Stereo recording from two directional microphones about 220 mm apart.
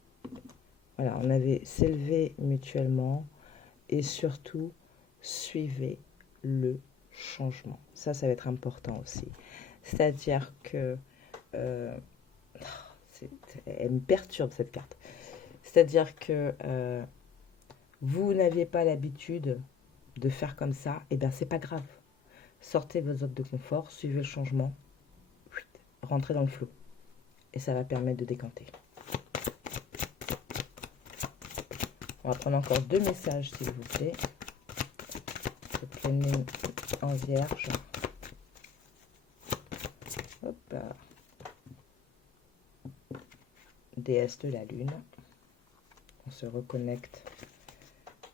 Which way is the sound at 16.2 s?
40° left (ahead or behind).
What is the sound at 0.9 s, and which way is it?
Speech, 35° left (ahead or behind).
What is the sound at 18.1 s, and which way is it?
Speech, 40° left (ahead or behind).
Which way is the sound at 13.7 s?
40° left (ahead or behind).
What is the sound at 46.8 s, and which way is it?
Speech, 40° left (ahead or behind).